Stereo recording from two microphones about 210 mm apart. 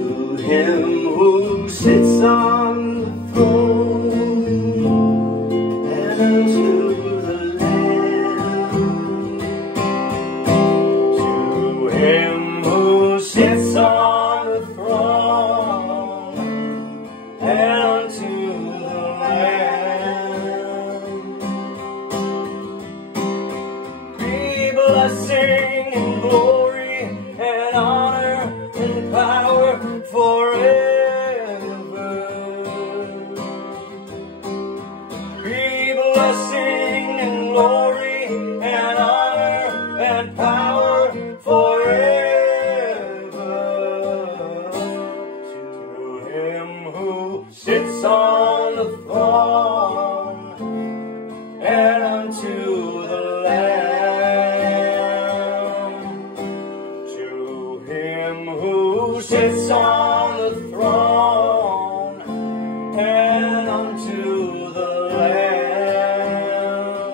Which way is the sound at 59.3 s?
20° left (ahead or behind).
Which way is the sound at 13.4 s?
20° left (ahead or behind).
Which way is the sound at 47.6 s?
25° left (ahead or behind).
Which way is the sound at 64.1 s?
10° right (ahead or behind).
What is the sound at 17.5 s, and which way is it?
Music, 20° left (ahead or behind).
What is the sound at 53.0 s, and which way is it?
Music, 25° left (ahead or behind).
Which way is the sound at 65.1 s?
25° left (ahead or behind).